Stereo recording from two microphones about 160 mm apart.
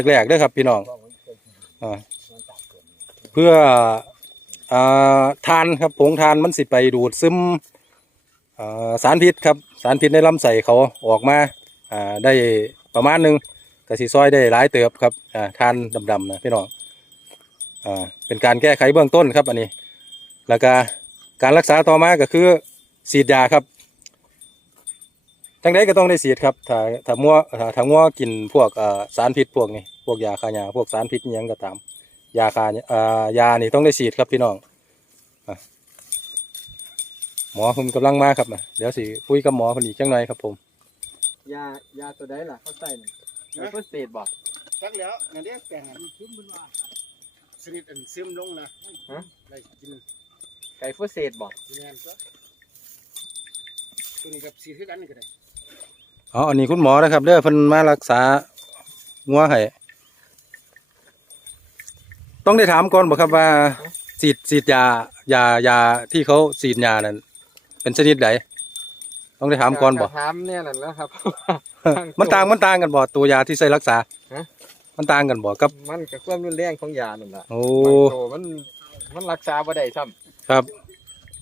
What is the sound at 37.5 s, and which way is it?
Speech, 10° left (ahead or behind).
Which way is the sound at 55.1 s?
10° left (ahead or behind).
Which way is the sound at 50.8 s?
15° left (ahead or behind).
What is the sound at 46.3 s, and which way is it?
Wind chime, 65° right (ahead or behind).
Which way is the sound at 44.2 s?
30° left (ahead or behind).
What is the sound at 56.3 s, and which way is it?
Speech, 5° left (ahead or behind).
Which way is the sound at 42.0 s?
15° left (ahead or behind).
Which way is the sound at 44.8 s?
90° right.